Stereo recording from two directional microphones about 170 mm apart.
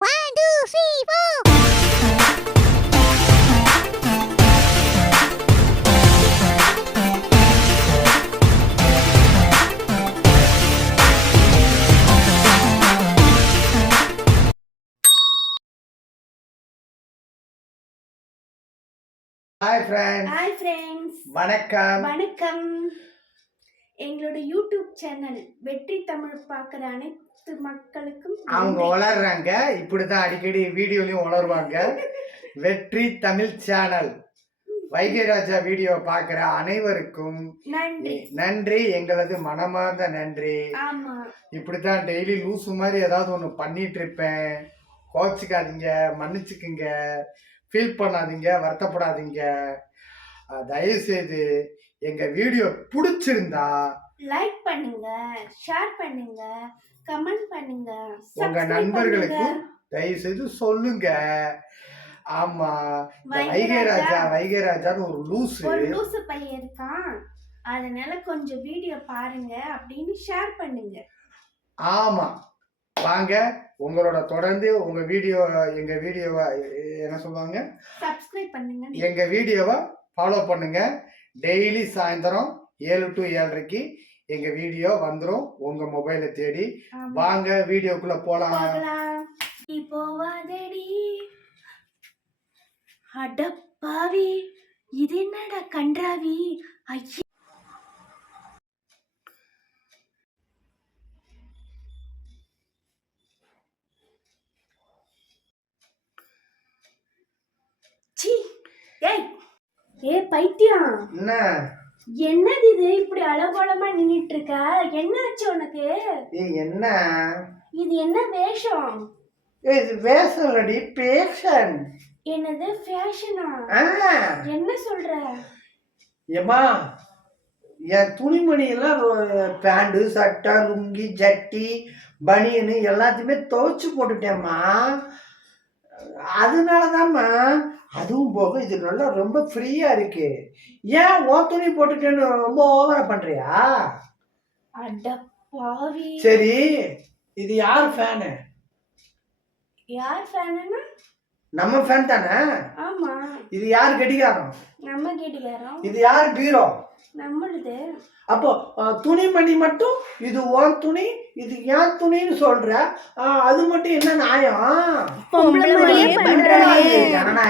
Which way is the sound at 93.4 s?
10° right (ahead or behind).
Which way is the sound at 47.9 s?
5° left (ahead or behind).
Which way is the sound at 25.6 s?
15° right (ahead or behind).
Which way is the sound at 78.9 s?
10° left (ahead or behind).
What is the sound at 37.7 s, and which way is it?
A woman's voice, 15° right (ahead or behind).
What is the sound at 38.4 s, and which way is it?
A man's voice, 10° left (ahead or behind).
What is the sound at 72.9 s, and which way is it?
Speech, 10° left (ahead or behind).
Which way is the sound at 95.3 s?
5° right (ahead or behind).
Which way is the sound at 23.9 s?
15° right (ahead or behind).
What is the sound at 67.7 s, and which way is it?
A woman's voice, 15° right (ahead or behind).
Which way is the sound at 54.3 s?
10° right (ahead or behind).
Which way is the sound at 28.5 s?
10° left (ahead or behind).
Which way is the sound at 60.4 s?
10° left (ahead or behind).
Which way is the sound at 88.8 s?
15° right (ahead or behind).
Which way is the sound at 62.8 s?
10° left (ahead or behind).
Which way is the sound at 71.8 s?
10° left (ahead or behind).